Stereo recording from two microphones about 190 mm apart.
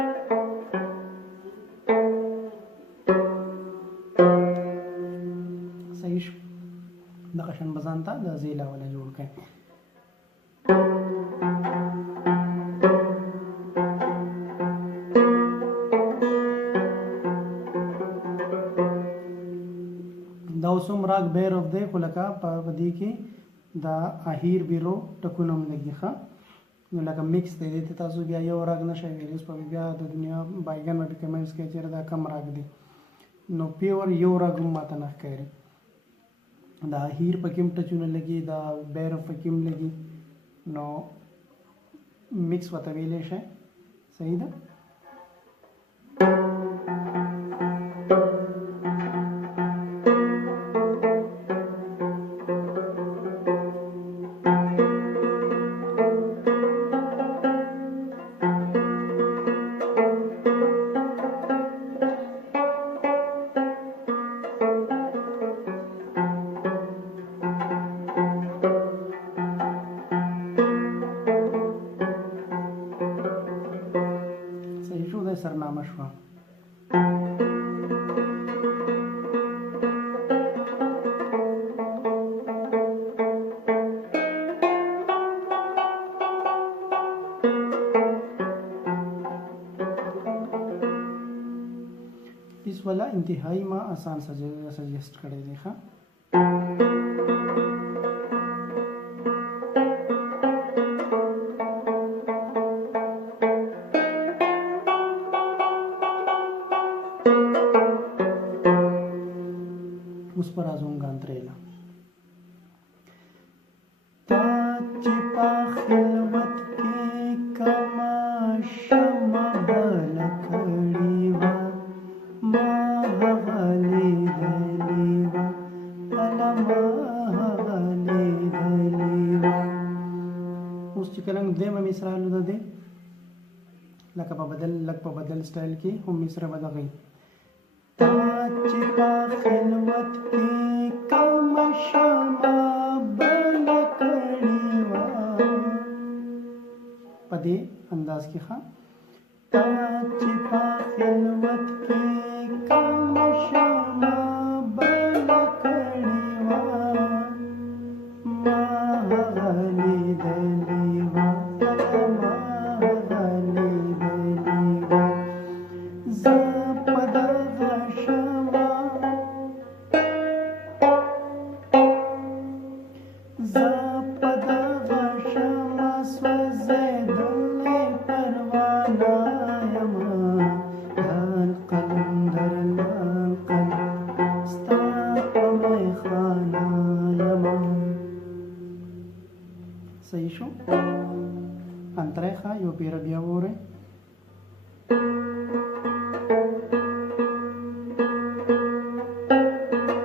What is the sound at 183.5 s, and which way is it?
Music, 45° right (ahead or behind).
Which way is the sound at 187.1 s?
45° right (ahead or behind).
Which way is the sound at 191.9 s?
15° right (ahead or behind).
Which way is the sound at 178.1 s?
45° right (ahead or behind).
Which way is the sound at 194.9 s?
50° right (ahead or behind).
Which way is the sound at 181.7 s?
50° right (ahead or behind).